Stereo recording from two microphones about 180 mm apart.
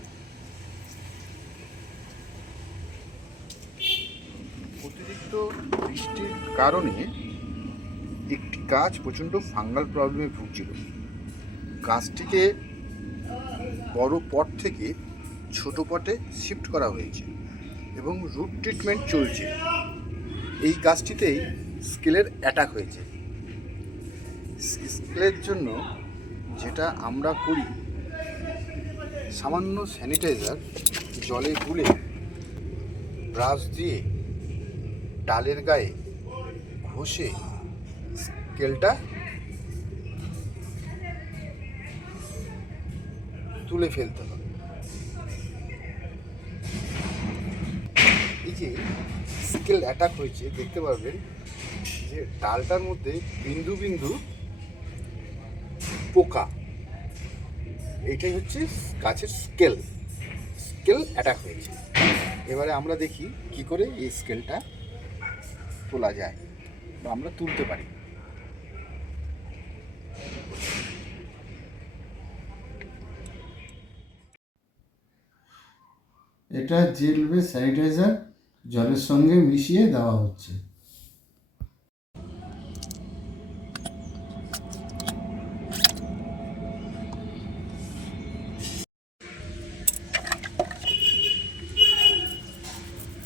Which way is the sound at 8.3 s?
35° right (ahead or behind).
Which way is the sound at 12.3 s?
25° right (ahead or behind).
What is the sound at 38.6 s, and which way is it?
Speech, 10° right (ahead or behind).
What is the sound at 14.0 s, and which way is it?
Speech, 30° right (ahead or behind).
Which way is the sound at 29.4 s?
15° right (ahead or behind).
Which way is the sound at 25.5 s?
25° right (ahead or behind).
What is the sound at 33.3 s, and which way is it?
Speech, 10° right (ahead or behind).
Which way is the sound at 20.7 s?
25° right (ahead or behind).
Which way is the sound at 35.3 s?
15° right (ahead or behind).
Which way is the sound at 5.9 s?
30° right (ahead or behind).